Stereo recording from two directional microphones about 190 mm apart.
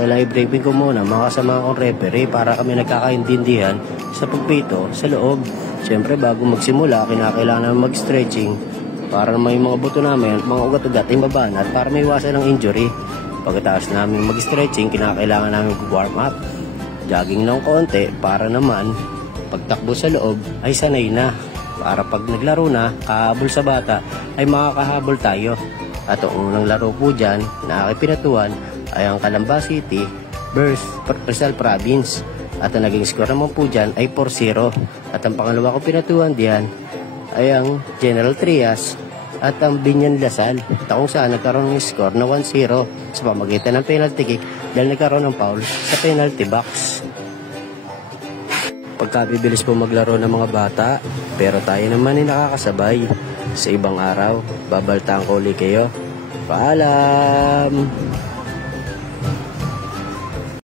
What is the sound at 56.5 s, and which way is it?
Speech, 45° left (ahead or behind).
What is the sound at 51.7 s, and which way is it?
Speech, 50° left (ahead or behind).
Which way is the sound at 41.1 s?
45° left (ahead or behind).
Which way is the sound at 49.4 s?
55° left (ahead or behind).